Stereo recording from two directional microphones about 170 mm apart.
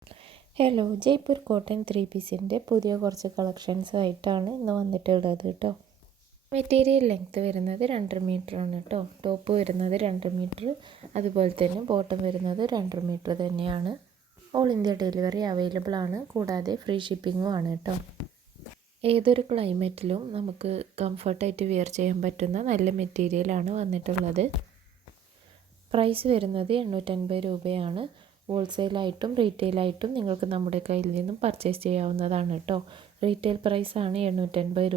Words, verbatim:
Hello, Jaipur cotton three പീസിൻ്റെ പുതിയ കുറച്ച് കളക്ഷൻസുമായിട്ടാണ് ഇന്ന് വന്നിട്ടുള്ളത് കേട്ടോ. മെറ്റീരിയൽ ലെങ്ത്ത് വരുന്നത് രണ്ടര മീറ്ററാണ് കേട്ടോ. ടോപ്പ് വരുന്നത് രണ്ടര മീറ്റർ, അതുപോലെ തന്നെ ബോട്ടം വരുന്നത് രണ്ടര മീറ്റർ തന്നെയാണ്. ഓൾ ഇന്ത്യ ഡെലിവറി അവൈലബിൾ ആണ്, കൂടാതെ ഫ്രീ ഷിപ്പിങ്ങും ആണ് കേട്ടോ. ഏതൊരു ക്ലൈമറ്റിലും നമുക്ക് കംഫർട്ടായിട്ട് വെയർ ചെയ്യാൻ പറ്റുന്ന നല്ല മെറ്റീരിയലാണ് വന്നിട്ടുള്ളത്. പ്രൈസ് വരുന്നത് എണ്ണൂറ്റൻപത് രൂപയാണ്. ഹോൾസെയിലായിട്ടും റീറ്റെയിലായിട്ടും നിങ്ങൾക്ക് നമ്മുടെ കയ്യിൽ നിന്നും പർച്ചേസ് ചെയ്യാവുന്നതാണ് കേട്ടോ. റീറ്റെയിൽ പ്രൈസാണ് എണ്ണൂറ്റൻപത് രൂപ.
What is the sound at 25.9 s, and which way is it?
A woman's voice, 30° right (ahead or behind).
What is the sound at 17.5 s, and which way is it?
Speech, 25° right (ahead or behind).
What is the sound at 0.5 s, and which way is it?
A woman's voice, 30° right (ahead or behind).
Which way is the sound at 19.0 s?
35° right (ahead or behind).